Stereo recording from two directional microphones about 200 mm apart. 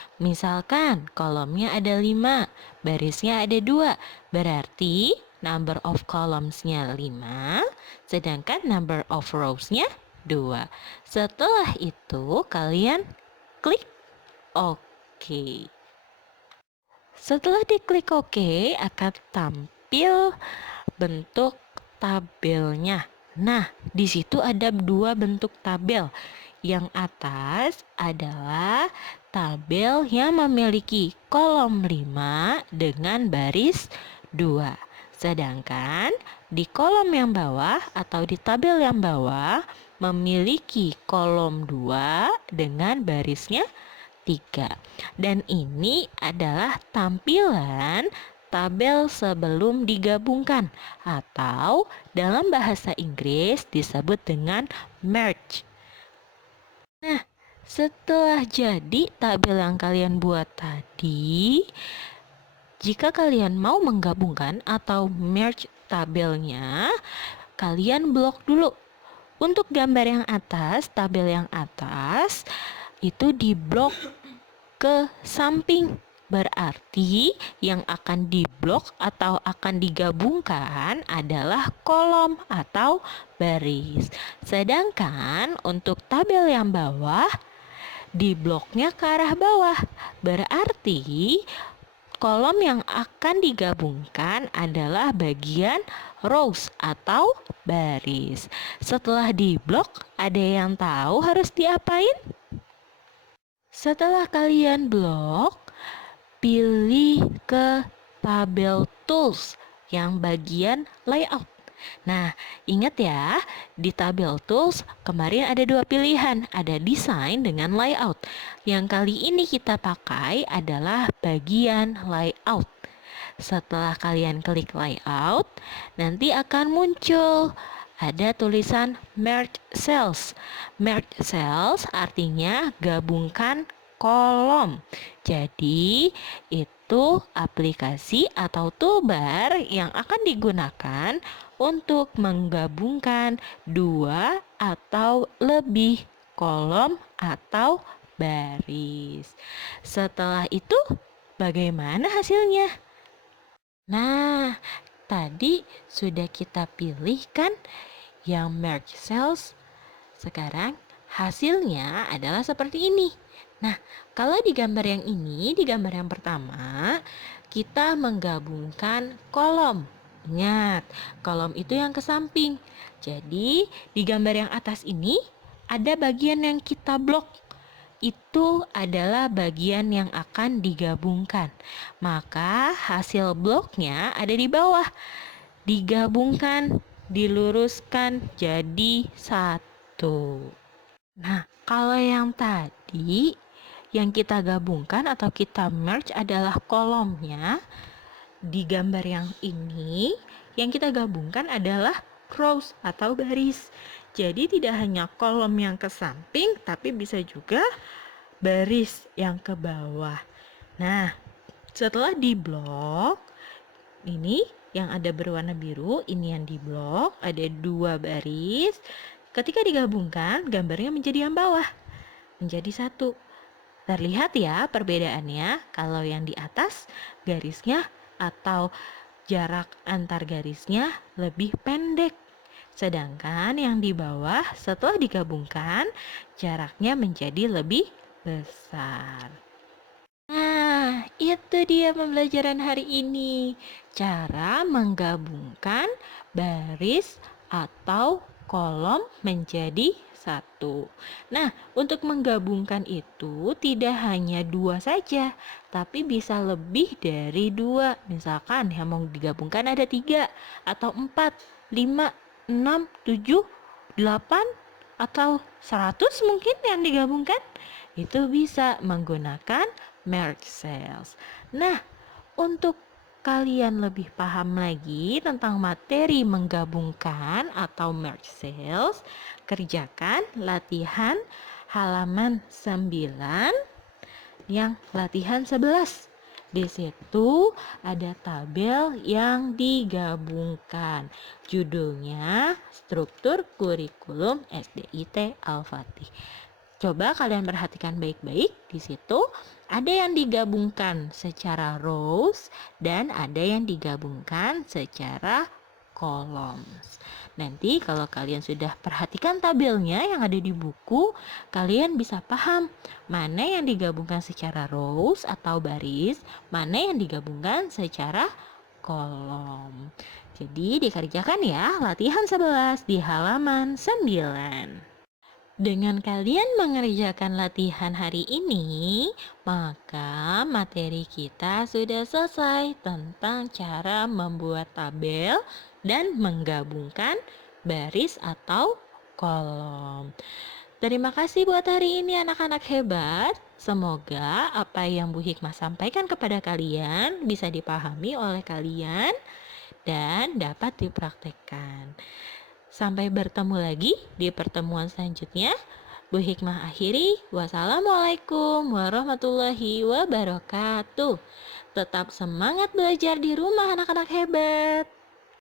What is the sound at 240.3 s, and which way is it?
A woman's voice, 45° left (ahead or behind).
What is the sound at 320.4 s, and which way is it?
A woman's voice, 35° left (ahead or behind).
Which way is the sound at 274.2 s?
35° left (ahead or behind).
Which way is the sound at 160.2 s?
35° left (ahead or behind).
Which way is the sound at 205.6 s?
50° left (ahead or behind).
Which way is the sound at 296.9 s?
40° left (ahead or behind).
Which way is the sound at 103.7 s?
50° left (ahead or behind).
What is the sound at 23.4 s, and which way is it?
Speech, 55° left (ahead or behind).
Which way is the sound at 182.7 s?
50° left (ahead or behind).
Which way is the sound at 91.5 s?
50° left (ahead or behind).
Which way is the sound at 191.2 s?
50° left (ahead or behind).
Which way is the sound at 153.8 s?
40° left (ahead or behind).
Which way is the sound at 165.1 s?
10° left (ahead or behind).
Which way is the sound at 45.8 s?
50° left (ahead or behind).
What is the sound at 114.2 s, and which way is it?
Speech, 50° left (ahead or behind).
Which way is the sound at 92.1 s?
55° left (ahead or behind).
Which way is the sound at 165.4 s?
35° left (ahead or behind).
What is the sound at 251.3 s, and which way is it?
Speech, 35° left (ahead or behind).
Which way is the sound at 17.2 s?
50° left (ahead or behind).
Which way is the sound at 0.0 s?
50° left (ahead or behind).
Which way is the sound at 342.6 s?
30° left (ahead or behind).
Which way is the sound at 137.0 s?
55° left (ahead or behind).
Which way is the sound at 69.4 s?
55° left (ahead or behind).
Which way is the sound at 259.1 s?
50° left (ahead or behind).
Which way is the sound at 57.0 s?
45° left (ahead or behind).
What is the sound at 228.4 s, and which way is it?
A woman's voice, 40° left (ahead or behind).